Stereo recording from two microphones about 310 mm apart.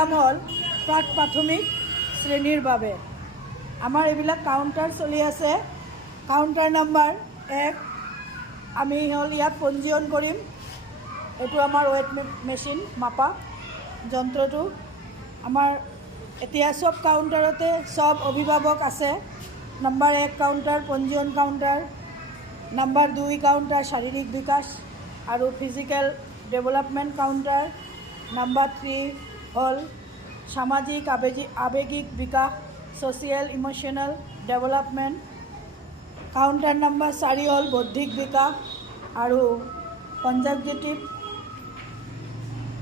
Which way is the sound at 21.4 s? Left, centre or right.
Centre.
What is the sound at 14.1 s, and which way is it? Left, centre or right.
A woman's voice, centre.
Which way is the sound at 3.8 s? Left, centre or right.
Centre.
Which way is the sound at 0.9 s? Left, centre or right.
Centre.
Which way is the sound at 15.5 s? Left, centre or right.
Centre.